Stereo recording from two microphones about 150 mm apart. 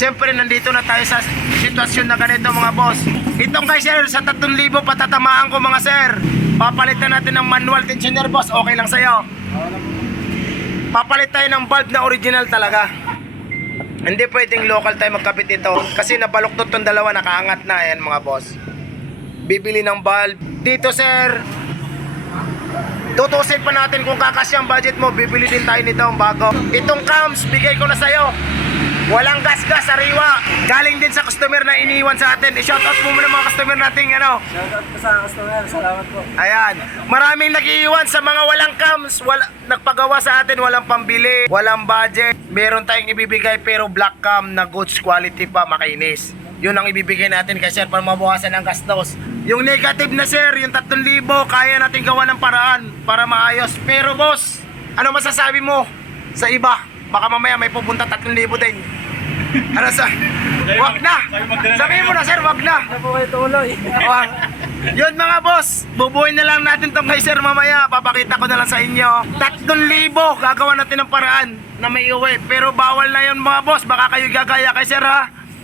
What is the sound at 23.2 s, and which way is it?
Speech, 25° left (ahead or behind).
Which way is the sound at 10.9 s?
20° left (ahead or behind).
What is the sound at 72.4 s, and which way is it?
Speech, 10° left (ahead or behind).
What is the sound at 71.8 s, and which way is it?
A man's voice, 5° right (ahead or behind).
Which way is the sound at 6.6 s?
10° left (ahead or behind).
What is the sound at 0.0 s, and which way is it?
Speech, centre (ahead or behind).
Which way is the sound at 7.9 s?
30° left (ahead or behind).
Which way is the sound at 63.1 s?
20° left (ahead or behind).